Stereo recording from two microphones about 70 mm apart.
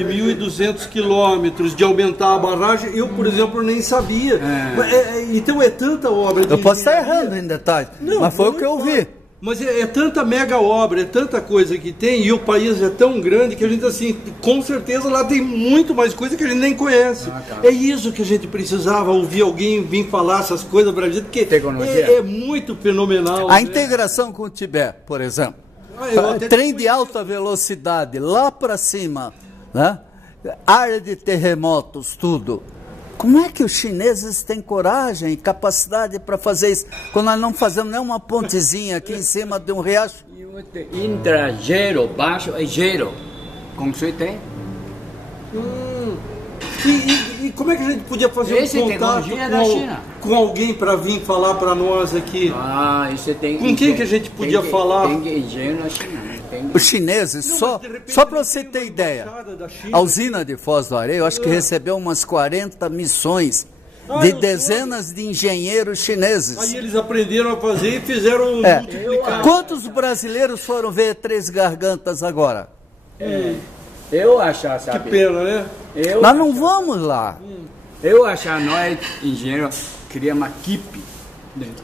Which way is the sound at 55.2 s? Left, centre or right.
Right.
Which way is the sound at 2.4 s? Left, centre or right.
Left.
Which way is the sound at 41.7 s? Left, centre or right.
Centre.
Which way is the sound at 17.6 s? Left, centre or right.
Centre.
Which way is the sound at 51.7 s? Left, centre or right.
Left.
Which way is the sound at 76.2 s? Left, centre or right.
Left.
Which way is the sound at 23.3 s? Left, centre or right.
Left.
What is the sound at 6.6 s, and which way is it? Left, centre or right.
A man's voice, left.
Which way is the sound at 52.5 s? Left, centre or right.
Right.